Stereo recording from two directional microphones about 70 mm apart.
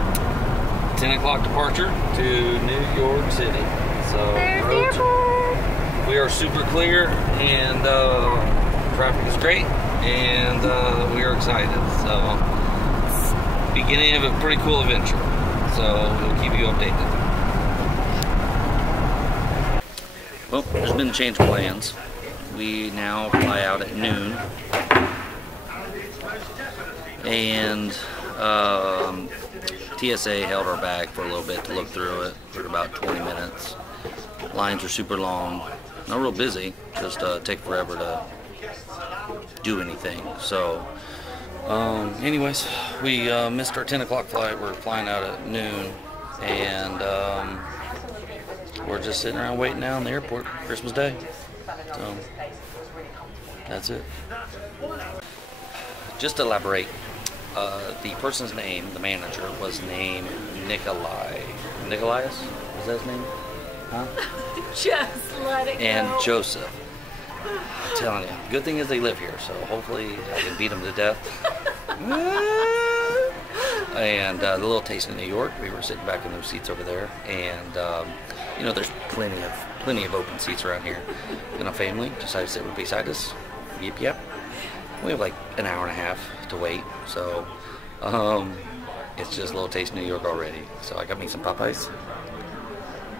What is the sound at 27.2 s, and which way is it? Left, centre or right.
A man's voice, centre.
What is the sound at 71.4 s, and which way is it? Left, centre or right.
Chuckle, right.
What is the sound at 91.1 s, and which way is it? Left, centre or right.
Speech, left.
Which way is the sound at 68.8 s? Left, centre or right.
Centre.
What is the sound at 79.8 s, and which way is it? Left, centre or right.
Speech, centre.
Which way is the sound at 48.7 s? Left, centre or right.
Centre.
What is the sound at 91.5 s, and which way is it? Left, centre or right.
Speech, left.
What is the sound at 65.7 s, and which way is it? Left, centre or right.
Speech, centre.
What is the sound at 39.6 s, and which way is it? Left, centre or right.
A man's voice, centre.